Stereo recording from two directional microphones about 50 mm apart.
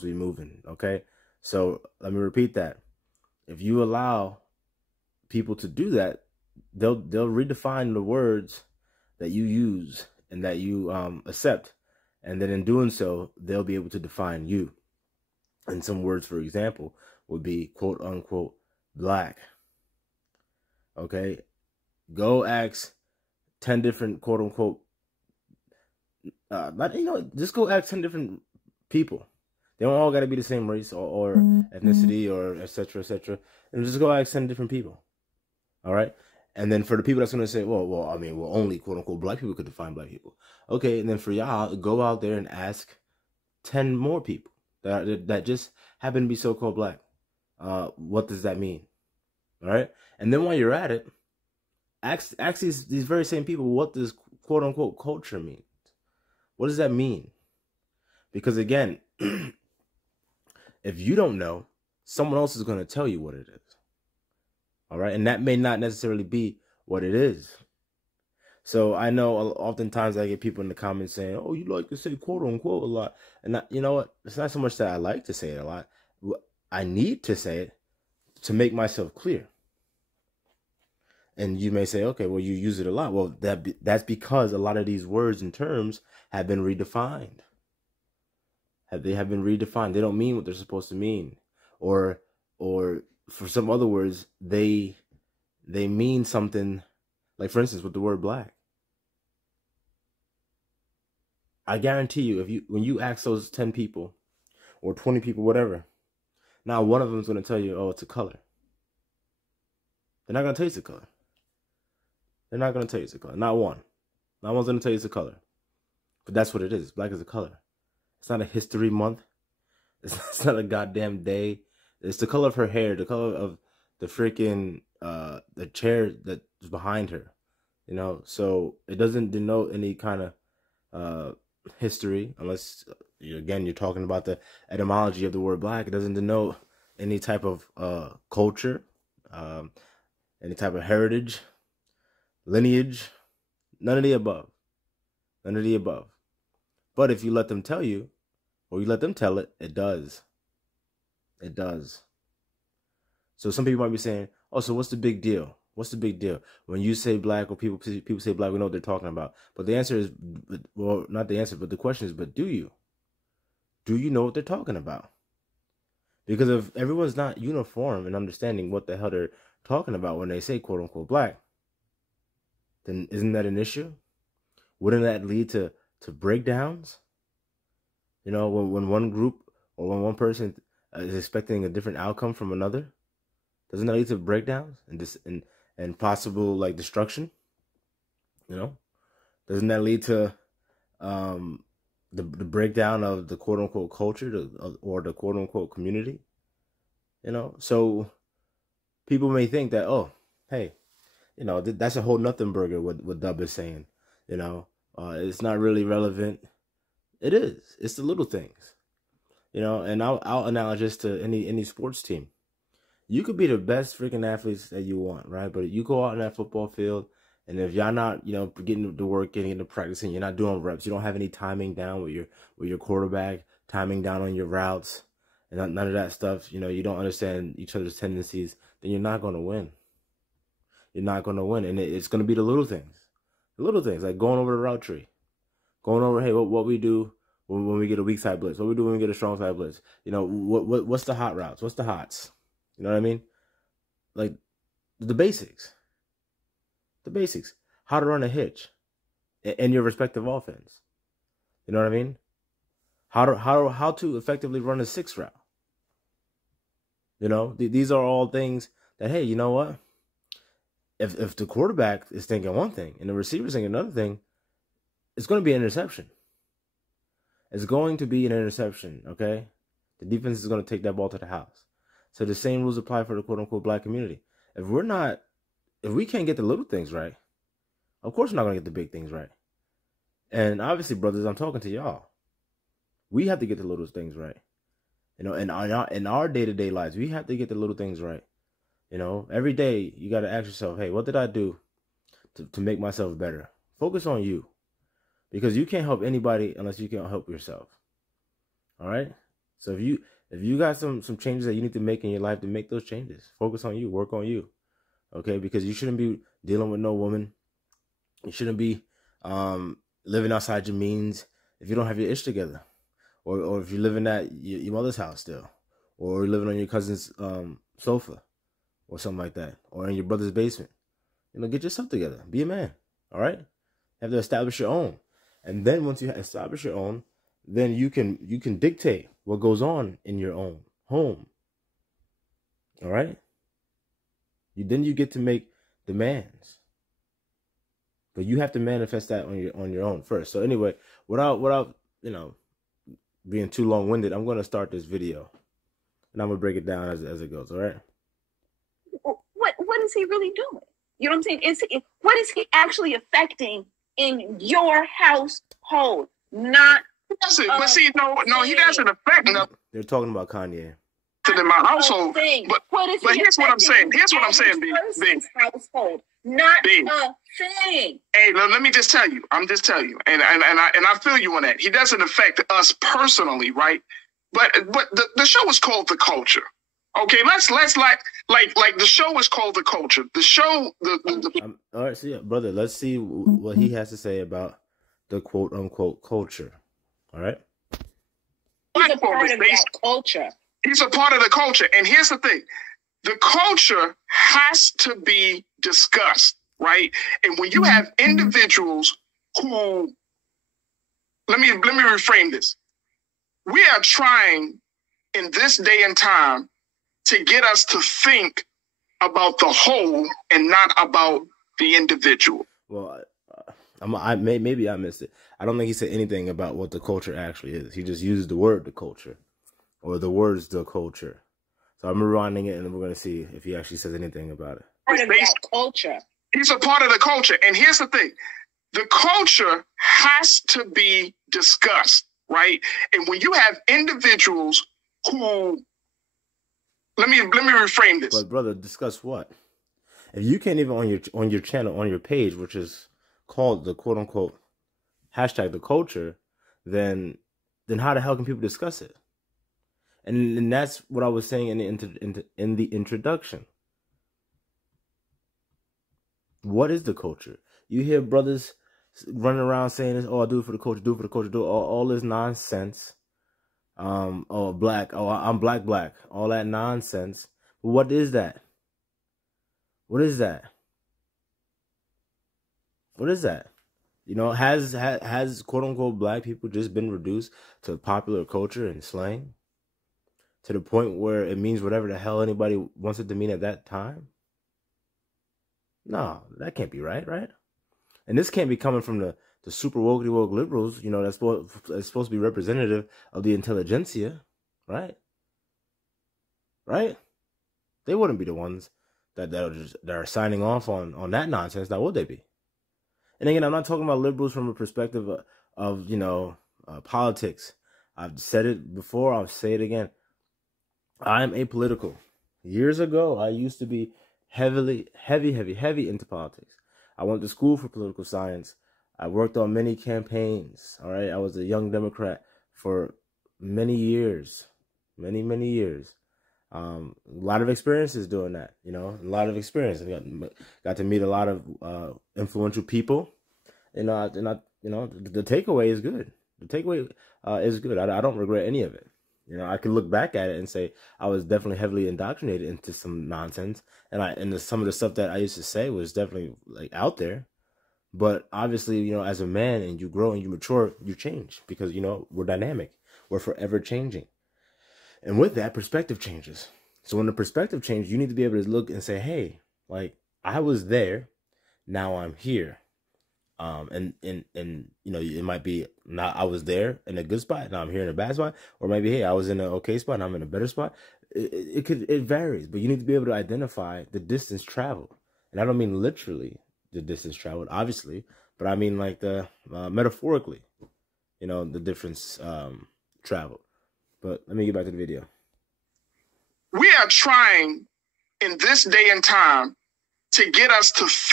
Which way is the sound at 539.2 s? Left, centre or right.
Centre.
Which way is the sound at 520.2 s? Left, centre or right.
Left.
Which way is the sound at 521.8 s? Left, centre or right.
Left.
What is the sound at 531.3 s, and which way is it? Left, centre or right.
Speech, right.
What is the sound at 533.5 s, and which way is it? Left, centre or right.
Speech, left.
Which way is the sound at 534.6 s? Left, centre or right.
Left.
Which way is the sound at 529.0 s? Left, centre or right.
Centre.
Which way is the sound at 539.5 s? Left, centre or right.
Centre.